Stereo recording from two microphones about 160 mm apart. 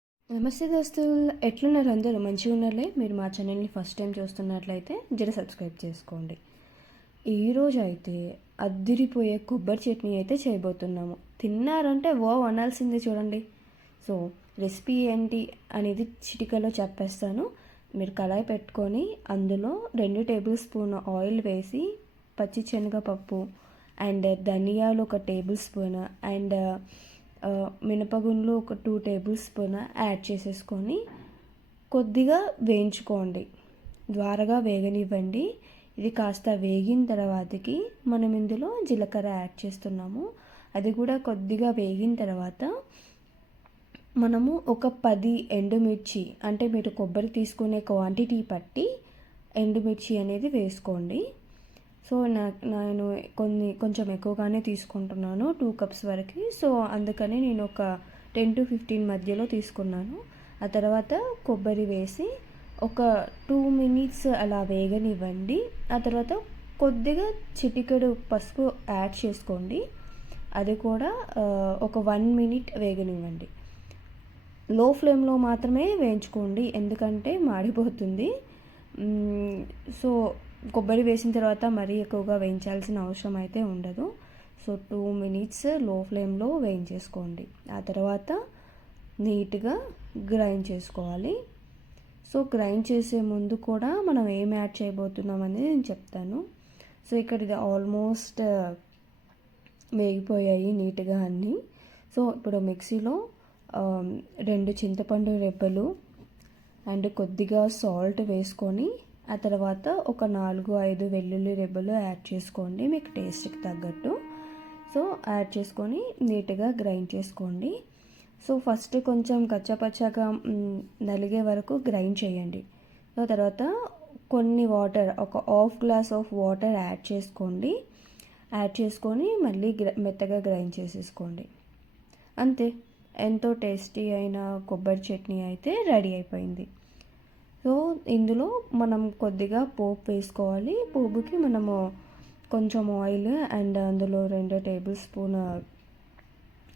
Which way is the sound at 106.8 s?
20° right (ahead or behind).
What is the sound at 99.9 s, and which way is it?
Speech, 20° right (ahead or behind).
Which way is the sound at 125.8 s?
20° right (ahead or behind).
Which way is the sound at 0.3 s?
20° right (ahead or behind).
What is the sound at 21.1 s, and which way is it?
A woman's voice, 15° right (ahead or behind).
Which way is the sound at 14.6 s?
15° right (ahead or behind).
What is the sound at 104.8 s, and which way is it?
A woman's voice, 20° right (ahead or behind).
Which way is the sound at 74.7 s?
15° right (ahead or behind).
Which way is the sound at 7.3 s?
20° right (ahead or behind).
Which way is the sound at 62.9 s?
15° right (ahead or behind).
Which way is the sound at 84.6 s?
15° right (ahead or behind).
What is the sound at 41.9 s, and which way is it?
A woman's voice, 15° right (ahead or behind).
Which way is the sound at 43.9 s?
10° right (ahead or behind).